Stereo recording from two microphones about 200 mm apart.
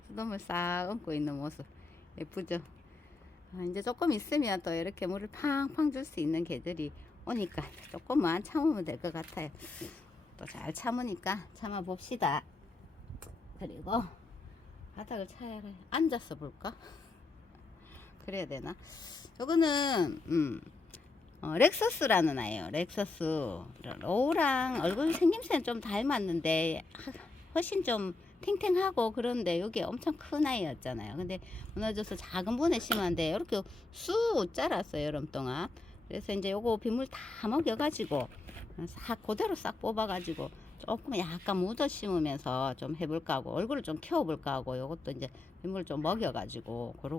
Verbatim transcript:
수돗물 싹 얹고 있는 모습 예쁘죠? 아, 이제 조금 있으면 또 이렇게 물을 팡팡 줄 수 있는 개들이 오니까 조금만 참으면 될 것 같아요. 또 잘 참으니까 참아 봅시다. 그리고 바닥을 차야 해. 앉아서 볼까? 그래야 되나? 이거는 음, 어, 렉서스라는 아이예요. 렉서스. 로우랑 얼굴 생김새는 좀 닮았는데 훨씬 좀 탱탱하고 그런데 여기 엄청 큰 아이였잖아요. 근데 무너져서 작은 분에 심었는데 이렇게 쑥 자랐어요, 여름 동안. 그래서 이제 요거 빗물 다 먹여가지고 싹 그대로 싹 뽑아가지고 조금 약간 묻어 심으면서 좀 해볼까 하고 얼굴을 좀 키워볼까 하고 요것도 이제 빗물 좀 먹여가지고 그러고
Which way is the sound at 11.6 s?
30° left (ahead or behind).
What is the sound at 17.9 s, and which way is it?
A woman's voice, 15° left (ahead or behind).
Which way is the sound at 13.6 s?
25° left (ahead or behind).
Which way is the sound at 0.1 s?
10° left (ahead or behind).